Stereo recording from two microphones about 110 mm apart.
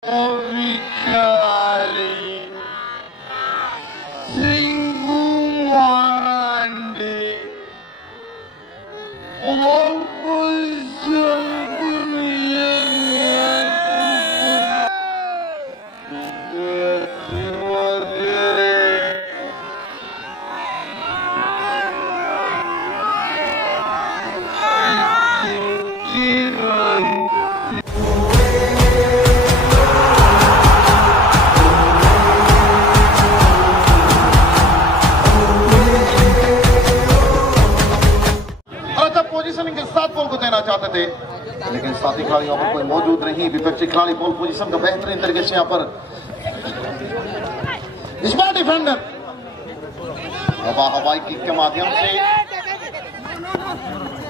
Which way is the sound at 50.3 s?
15° right (ahead or behind).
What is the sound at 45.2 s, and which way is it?
Speech, 35° left (ahead or behind).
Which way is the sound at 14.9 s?
40° right (ahead or behind).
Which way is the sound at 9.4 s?
40° left (ahead or behind).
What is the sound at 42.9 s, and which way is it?
A man's voice, 20° left (ahead or behind).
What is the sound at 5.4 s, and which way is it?
Music, 45° left (ahead or behind).